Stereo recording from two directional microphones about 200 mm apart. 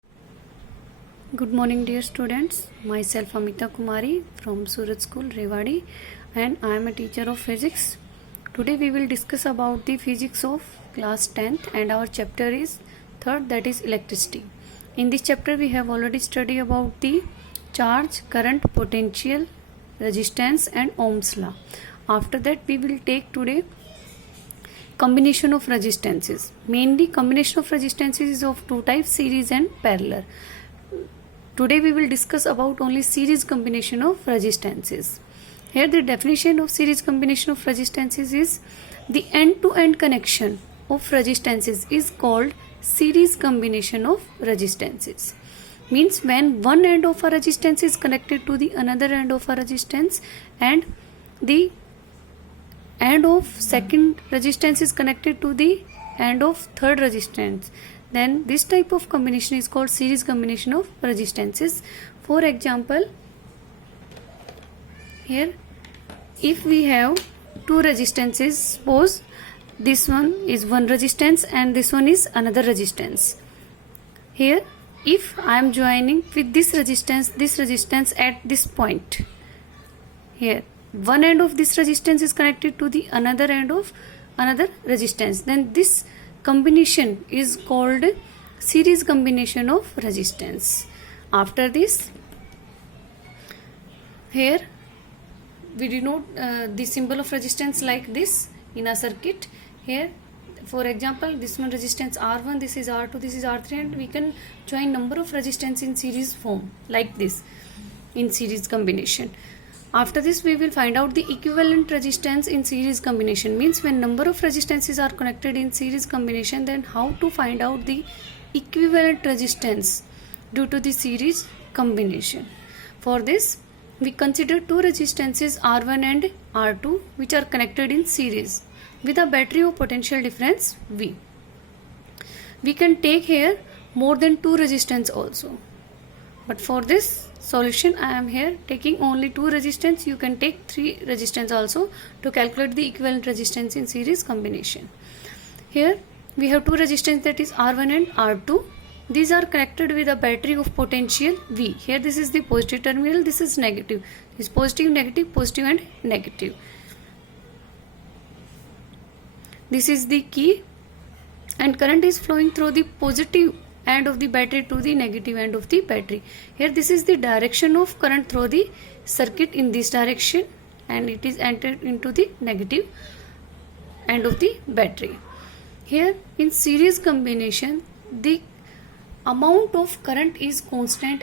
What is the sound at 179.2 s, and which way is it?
A woman's voice, 40° right (ahead or behind).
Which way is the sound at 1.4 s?
45° right (ahead or behind).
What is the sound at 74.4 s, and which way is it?
A woman's voice, 45° right (ahead or behind).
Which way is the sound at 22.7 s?
45° right (ahead or behind).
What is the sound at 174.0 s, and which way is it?
A woman's voice, 45° right (ahead or behind).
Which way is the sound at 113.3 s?
45° right (ahead or behind).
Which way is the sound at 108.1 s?
45° right (ahead or behind).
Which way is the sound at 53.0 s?
45° right (ahead or behind).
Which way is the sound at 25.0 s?
45° right (ahead or behind).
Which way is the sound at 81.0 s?
45° right (ahead or behind).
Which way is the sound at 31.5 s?
50° right (ahead or behind).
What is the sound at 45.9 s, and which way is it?
A woman's voice, 45° right (ahead or behind).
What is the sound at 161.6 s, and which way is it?
A woman's voice, 50° right (ahead or behind).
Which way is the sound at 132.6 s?
45° right (ahead or behind).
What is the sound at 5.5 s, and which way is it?
A woman's voice, 45° right (ahead or behind).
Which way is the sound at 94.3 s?
45° right (ahead or behind).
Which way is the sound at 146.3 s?
45° right (ahead or behind).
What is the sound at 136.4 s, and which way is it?
A woman's voice, 45° right (ahead or behind).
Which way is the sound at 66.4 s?
50° right (ahead or behind).